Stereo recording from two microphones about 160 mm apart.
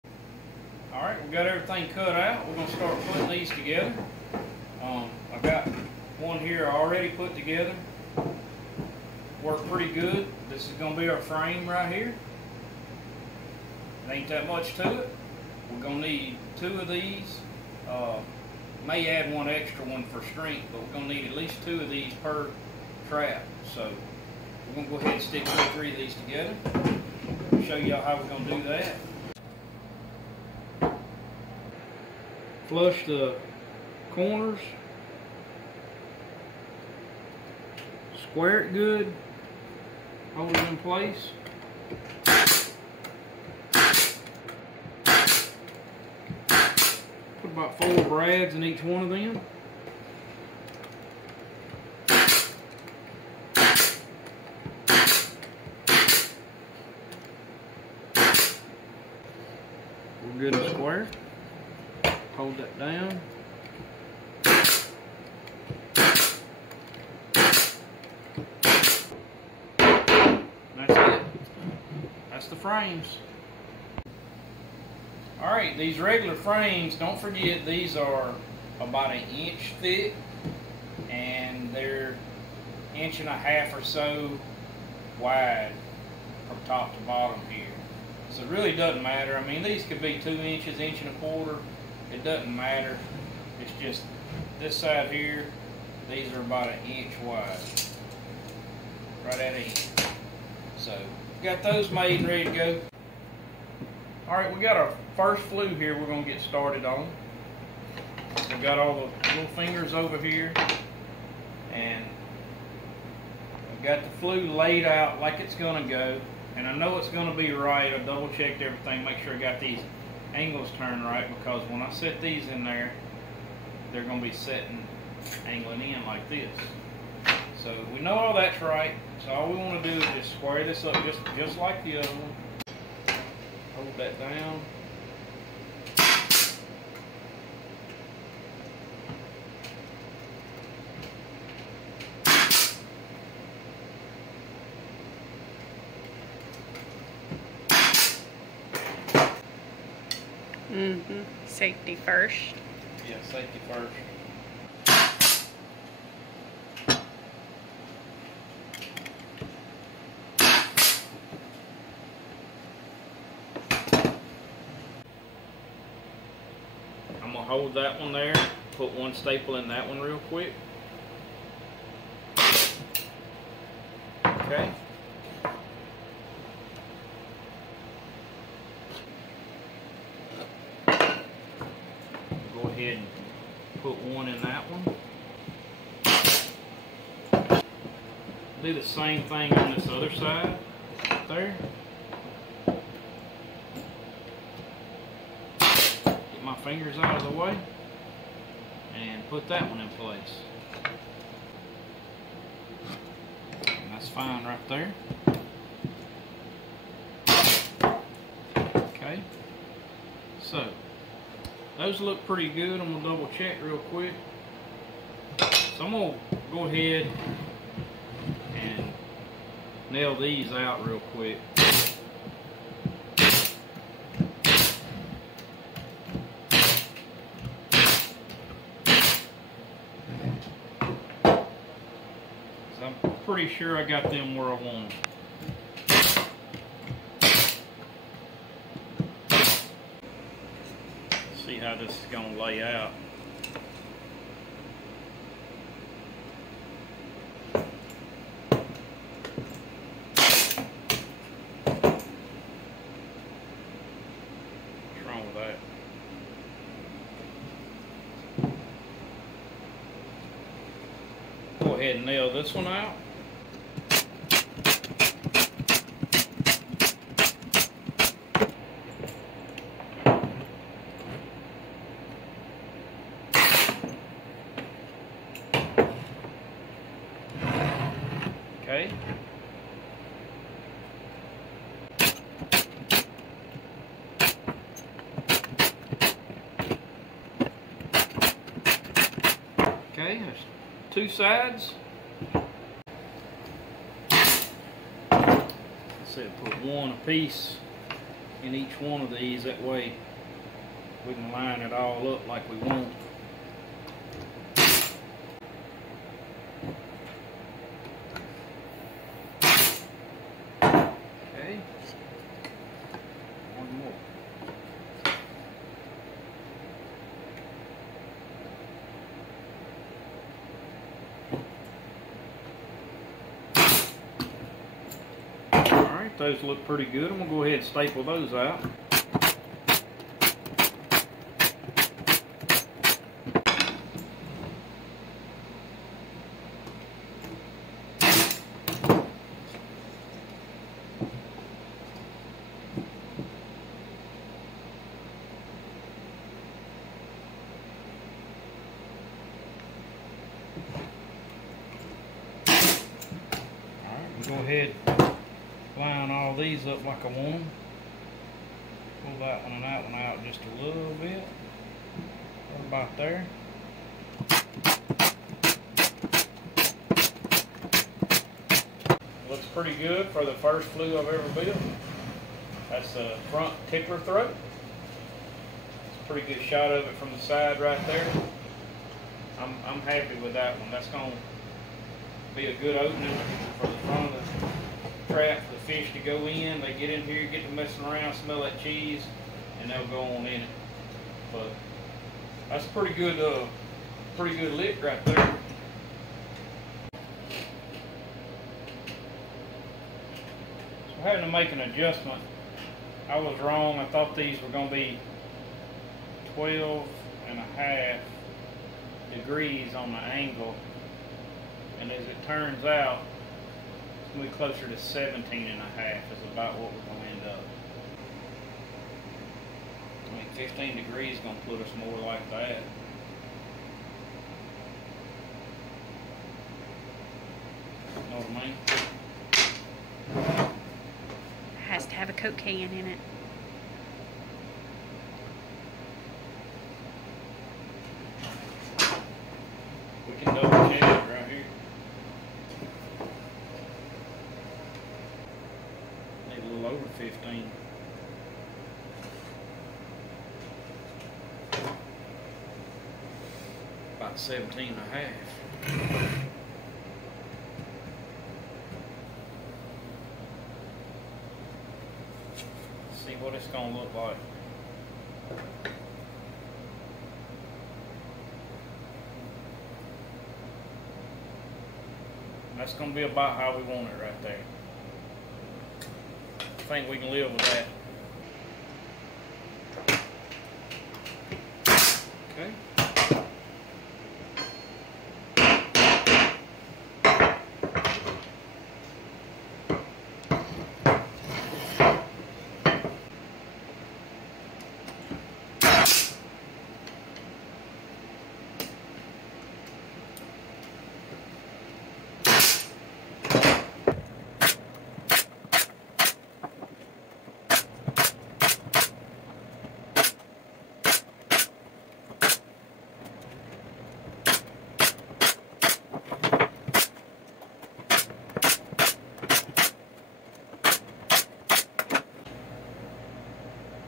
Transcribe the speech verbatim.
All right, we got everything cut out. We're gonna start putting these together. Um, I've got one here already put together. Worked pretty good. This is gonna be our frame right here. It ain't that much to it. We're gonna need two of these. Uh, may add one extra one for strength, but we're gonna need at least two of these per trap. So we're gonna go ahead and stick two or three of these together. Show y'all how we're gonna do that. Flush the corners. Square it good. Hold it in place. Put about four brads in each one of them. We're good and square. Hold that down. That's it. That's the frames. Alright, these regular frames, don't forget these are about an inch thick and they're inch and a half or so wide from top to bottom here. So it really doesn't matter. I mean, these could be two inches, inch and a quarter. It doesn't matter. It's just this side here, these are about an inch wide. Right at an inch. So, got those made and ready to go. Alright, we got our first flue here we're going to get started on. We've got all the little fingers over here. And we've got the flue laid out like it's going to go. And I know it's going to be right. I double checked everything, make sure I got these angles turned right, because when I set these in there, they're going to be setting, angling in like this. So we know all that's right. So all we want to do is just square this up just, just like the other one. Hold that down. Mm-hmm. Safety first. Yeah, safety first. I'm gonna hold that one there, put one staple in that one real quick. Okay. Go ahead and put one in that one. Do the same thing on this other side right there. Get my fingers out of the way and put that one in place. And that's fine right there. Okay. So those look pretty good. I'm going to double check real quick. So I'm going to go ahead and nail these out real quick. So I'm pretty sure I got them where I want them. See how this is going to lay out. What's wrong with that? Go ahead and nail this one out. Okay. Okay, there's two sides. Let's say put one apiece in each one of these, that way we can line it all up like we want. Okay, one more. Alright, those look pretty good. I'm going to go ahead and staple those out. Go ahead, line all these up like I want them. Pull that one and that one out just a little bit. Right about there. Looks pretty good for the first flue I've ever built. That's the front tickler throat. It's a pretty good shot of it from the side right there. I'm, I'm happy with that one. That's going to be a good opening for the front of the trap for the fish to go in. They get in here, get to messing around, smell that cheese, and they'll go on in it. But that's pretty good, uh, pretty good lick right there. So having to make an adjustment. I was wrong. I thought these were going to be twelve and a half degrees on the angle. And as it turns out, it's going to be closer to seventeen and a half is about what we're going to end up. I mean, fifteen degrees is going to put us more like that. You know what I mean? It has to have a Coke can in it. We can double check it right here. Need a little over fifteen. About seventeen and a half. See what it's going to look like. That's going to be about how we want it right there. I think we can live with that. Okay.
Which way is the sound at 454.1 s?
Centre (ahead or behind).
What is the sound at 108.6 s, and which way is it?
A man's voice, 20° left (ahead or behind).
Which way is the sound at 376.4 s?
20° left (ahead or behind).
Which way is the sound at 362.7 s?
75° left (ahead or behind).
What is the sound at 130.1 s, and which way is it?
Dishes, 20° left (ahead or behind).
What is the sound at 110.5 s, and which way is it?
Speech, centre (ahead or behind).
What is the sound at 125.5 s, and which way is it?
Speech, 20° left (ahead or behind).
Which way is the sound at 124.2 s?
20° left (ahead or behind).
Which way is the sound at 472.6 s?
10° left (ahead or behind).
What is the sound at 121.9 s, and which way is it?
Dishes, 20° left (ahead or behind).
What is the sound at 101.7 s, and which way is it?
Speech, centre (ahead or behind).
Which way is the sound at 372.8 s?
20° left (ahead or behind).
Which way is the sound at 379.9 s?
20° left (ahead or behind).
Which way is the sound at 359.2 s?
70° left (ahead or behind).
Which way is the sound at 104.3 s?
20° left (ahead or behind).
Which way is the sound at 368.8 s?
20° left (ahead or behind).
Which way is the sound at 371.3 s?
20° left (ahead or behind).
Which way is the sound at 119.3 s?
20° left (ahead or behind).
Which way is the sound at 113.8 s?
15° left (ahead or behind).